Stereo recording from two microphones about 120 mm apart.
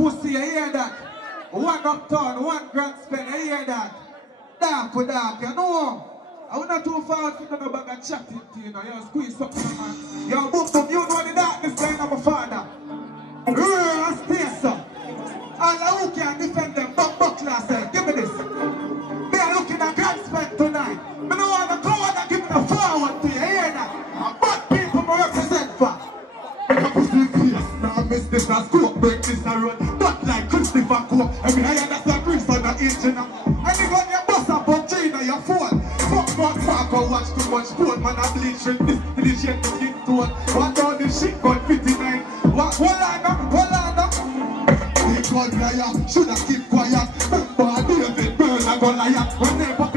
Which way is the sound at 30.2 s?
25° right (ahead or behind).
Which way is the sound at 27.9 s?
30° right (ahead or behind).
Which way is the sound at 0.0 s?
30° right (ahead or behind).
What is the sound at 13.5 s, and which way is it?
Speech, 25° right (ahead or behind).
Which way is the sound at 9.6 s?
30° right (ahead or behind).